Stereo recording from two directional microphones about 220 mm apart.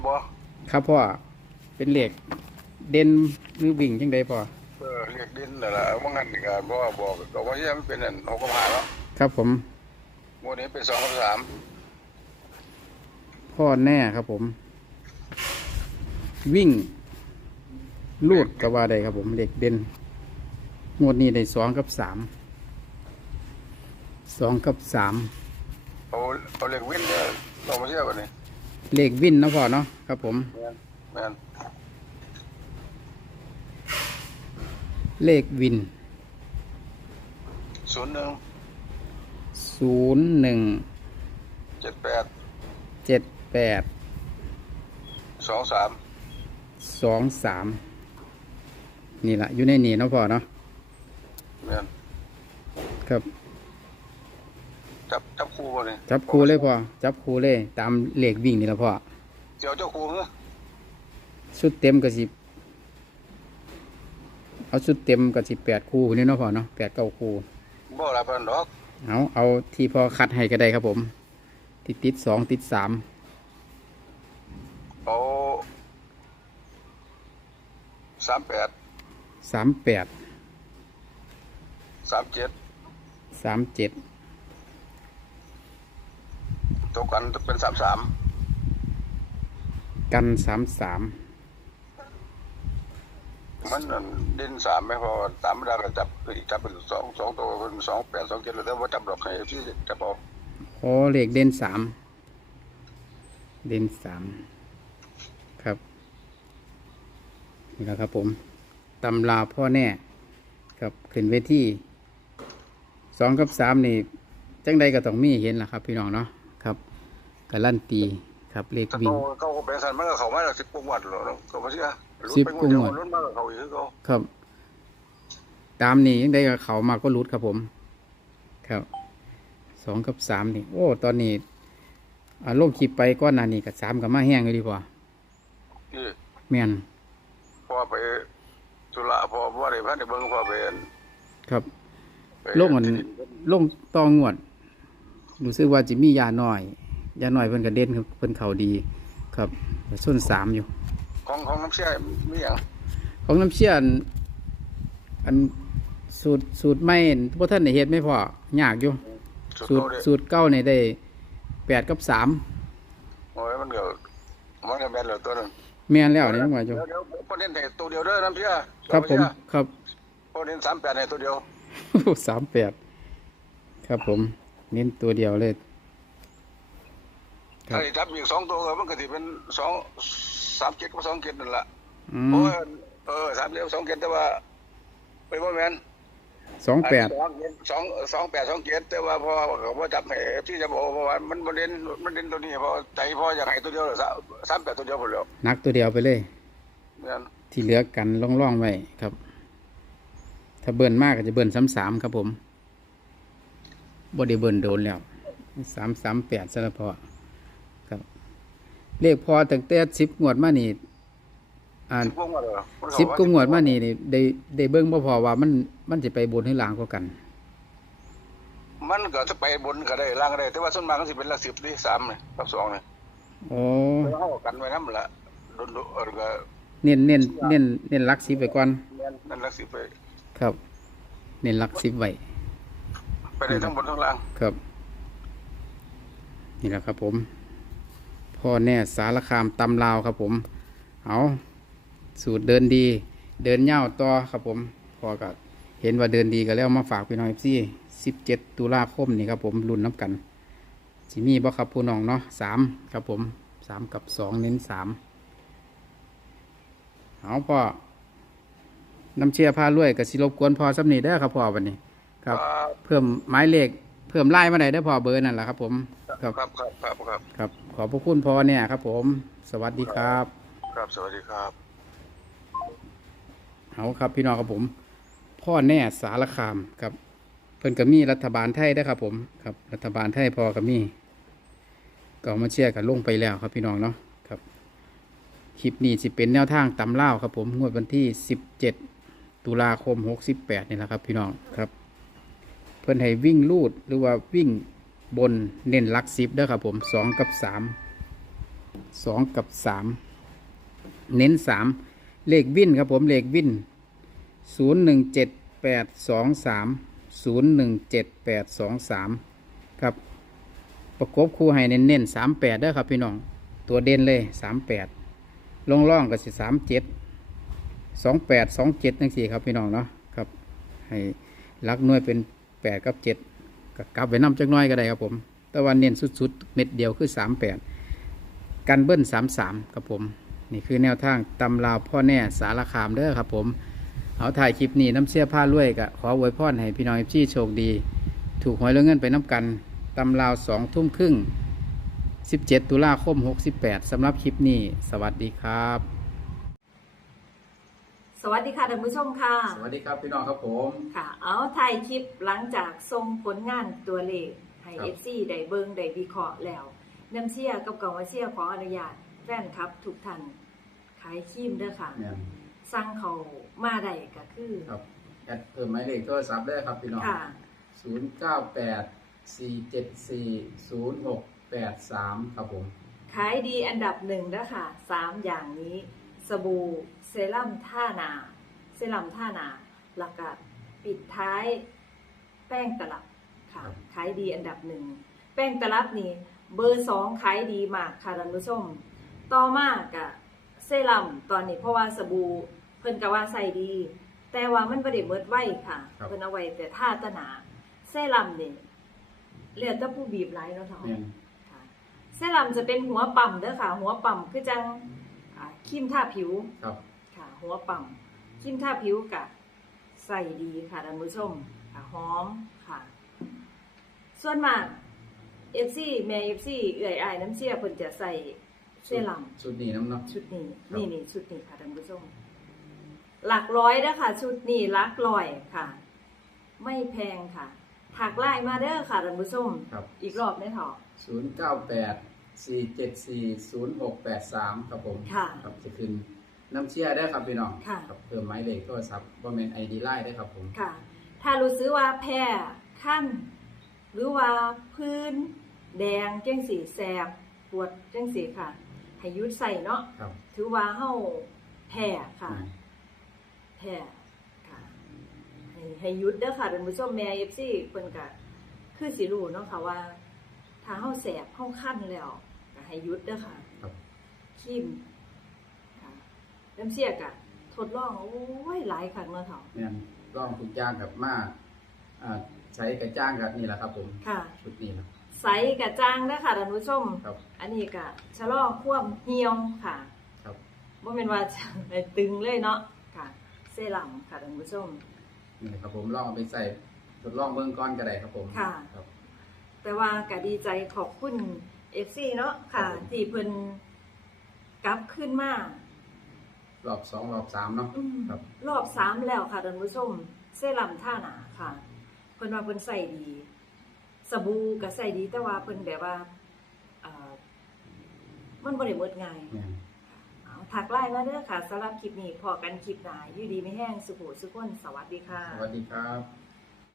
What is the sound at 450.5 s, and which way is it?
A woman's voice, 5° left (ahead or behind).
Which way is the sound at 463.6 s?
10° right (ahead or behind).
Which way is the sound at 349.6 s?
15° right (ahead or behind).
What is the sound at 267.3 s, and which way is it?
Speech, 10° right (ahead or behind).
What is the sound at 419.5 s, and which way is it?
Speech, 15° right (ahead or behind).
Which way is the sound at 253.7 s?
20° right (ahead or behind).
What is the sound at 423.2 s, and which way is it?
A woman's voice, 10° left (ahead or behind).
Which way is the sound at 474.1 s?
5° left (ahead or behind).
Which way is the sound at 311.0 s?
10° left (ahead or behind).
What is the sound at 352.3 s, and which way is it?
A woman's voice, 10° left (ahead or behind).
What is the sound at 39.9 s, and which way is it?
Speech, 5° left (ahead or behind).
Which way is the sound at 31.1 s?
10° left (ahead or behind).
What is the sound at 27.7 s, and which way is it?
Speech, 10° left (ahead or behind).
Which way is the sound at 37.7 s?
10° left (ahead or behind).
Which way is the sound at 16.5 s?
10° left (ahead or behind).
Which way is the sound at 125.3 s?
Centre (ahead or behind).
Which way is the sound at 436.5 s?
15° right (ahead or behind).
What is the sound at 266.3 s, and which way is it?
Speech, 10° left (ahead or behind).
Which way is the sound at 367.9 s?
15° right (ahead or behind).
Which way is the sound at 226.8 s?
10° right (ahead or behind).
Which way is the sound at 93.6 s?
10° left (ahead or behind).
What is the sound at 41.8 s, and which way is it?
Speech, 10° left (ahead or behind).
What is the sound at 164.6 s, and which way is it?
A man's voice, 10° left (ahead or behind).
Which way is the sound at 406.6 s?
10° right (ahead or behind).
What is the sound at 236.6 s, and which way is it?
Speech, centre (ahead or behind).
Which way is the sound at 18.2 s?
10° left (ahead or behind).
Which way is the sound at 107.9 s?
15° left (ahead or behind).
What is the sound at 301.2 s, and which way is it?
A man's voice, centre (ahead or behind).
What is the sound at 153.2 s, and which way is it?
Speech, centre (ahead or behind).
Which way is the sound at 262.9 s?
10° right (ahead or behind).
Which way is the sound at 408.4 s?
10° left (ahead or behind).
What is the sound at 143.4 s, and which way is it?
A man's voice, 10° right (ahead or behind).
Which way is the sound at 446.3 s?
5° left (ahead or behind).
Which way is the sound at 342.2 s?
5° right (ahead or behind).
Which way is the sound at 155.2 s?
10° left (ahead or behind).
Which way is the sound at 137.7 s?
10° left (ahead or behind).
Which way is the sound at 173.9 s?
10° left (ahead or behind).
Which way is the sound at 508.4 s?
5° left (ahead or behind).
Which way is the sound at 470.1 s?
10° right (ahead or behind).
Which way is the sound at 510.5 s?
10° left (ahead or behind).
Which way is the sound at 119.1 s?
10° left (ahead or behind).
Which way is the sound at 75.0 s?
10° left (ahead or behind).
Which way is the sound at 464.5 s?
5° left (ahead or behind).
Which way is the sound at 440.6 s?
5° left (ahead or behind).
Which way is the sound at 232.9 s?
10° left (ahead or behind).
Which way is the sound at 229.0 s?
10° left (ahead or behind).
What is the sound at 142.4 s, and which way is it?
Speech, 10° left (ahead or behind).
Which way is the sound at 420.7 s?
5° left (ahead or behind).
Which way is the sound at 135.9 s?
10° left (ahead or behind).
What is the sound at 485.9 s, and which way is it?
A man's voice, 15° right (ahead or behind).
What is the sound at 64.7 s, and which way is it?
Speech, 15° left (ahead or behind).